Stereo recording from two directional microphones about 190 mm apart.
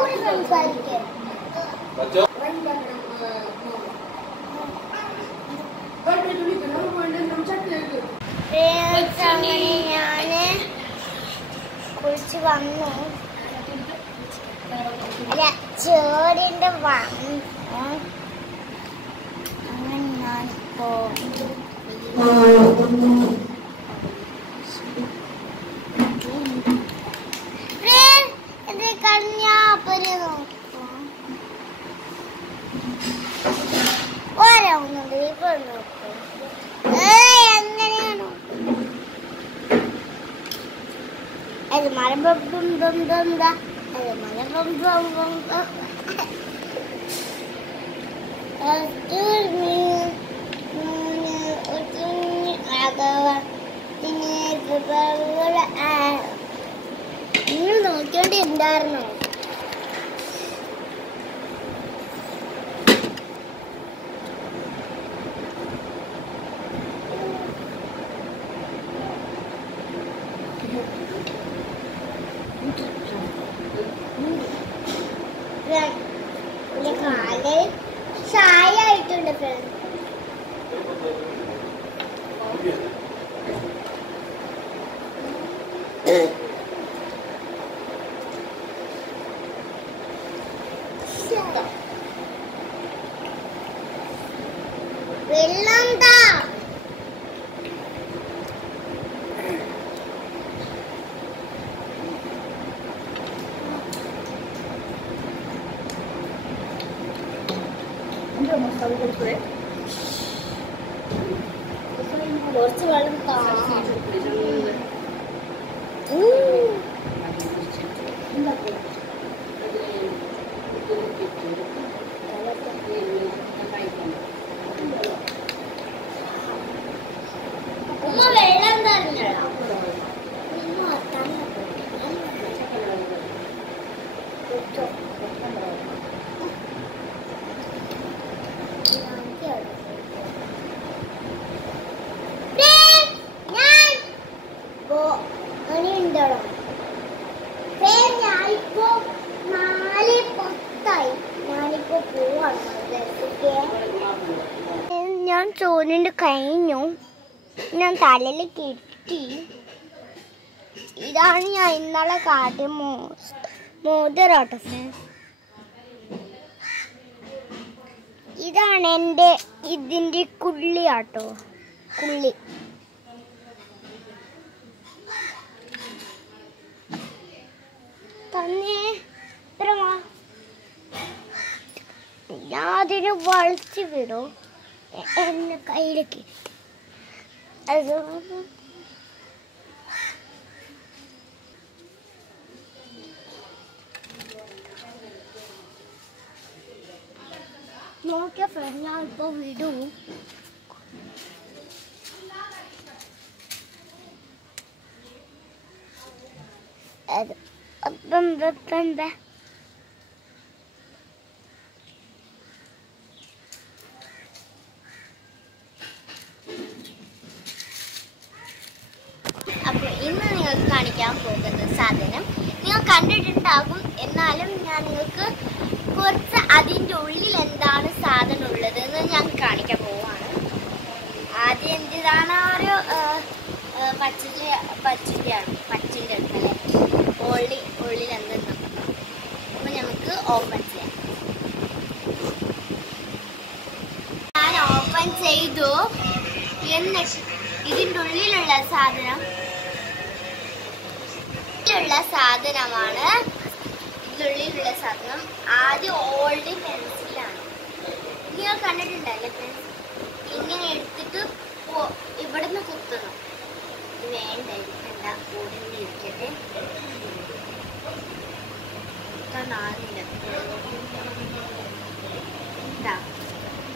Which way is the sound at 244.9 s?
Centre (ahead or behind).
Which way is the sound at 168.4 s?
35° right (ahead or behind).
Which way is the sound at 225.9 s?
5° right (ahead or behind).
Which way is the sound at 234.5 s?
10° right (ahead or behind).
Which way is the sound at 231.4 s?
5° right (ahead or behind).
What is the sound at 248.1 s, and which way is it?
A child's voice, 5° right (ahead or behind).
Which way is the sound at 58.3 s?
5° right (ahead or behind).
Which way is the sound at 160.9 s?
20° right (ahead or behind).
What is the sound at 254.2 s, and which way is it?
A woman's voice, centre (ahead or behind).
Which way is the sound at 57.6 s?
10° right (ahead or behind).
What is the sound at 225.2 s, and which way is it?
Boat, 5° right (ahead or behind).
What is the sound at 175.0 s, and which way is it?
Bird, 35° left (ahead or behind).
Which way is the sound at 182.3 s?
5° right (ahead or behind).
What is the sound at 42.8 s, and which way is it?
Child singing, 10° right (ahead or behind).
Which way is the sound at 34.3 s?
10° right (ahead or behind).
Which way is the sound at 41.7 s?
10° right (ahead or behind).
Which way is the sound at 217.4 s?
55° left (ahead or behind).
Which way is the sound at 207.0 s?
20° right (ahead or behind).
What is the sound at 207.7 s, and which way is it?
Speech, centre (ahead or behind).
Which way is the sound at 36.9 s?
5° right (ahead or behind).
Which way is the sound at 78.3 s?
Centre (ahead or behind).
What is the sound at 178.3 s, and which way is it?
A child's voice, 25° right (ahead or behind).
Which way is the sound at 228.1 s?
5° right (ahead or behind).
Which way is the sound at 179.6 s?
30° right (ahead or behind).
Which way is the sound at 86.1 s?
Centre (ahead or behind).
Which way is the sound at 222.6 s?
Centre (ahead or behind).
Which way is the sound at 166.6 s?
35° left (ahead or behind).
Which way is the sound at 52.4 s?
Centre (ahead or behind).